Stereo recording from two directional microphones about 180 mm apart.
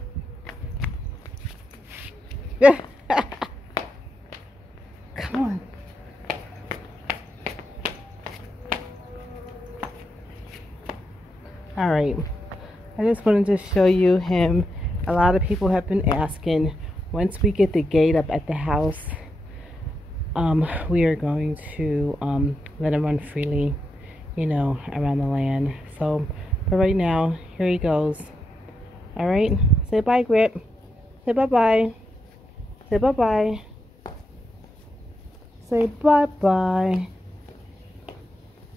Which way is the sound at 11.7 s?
Centre (ahead or behind).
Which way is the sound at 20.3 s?
5° right (ahead or behind).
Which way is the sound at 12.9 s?
5° right (ahead or behind).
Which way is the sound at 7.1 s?
50° right (ahead or behind).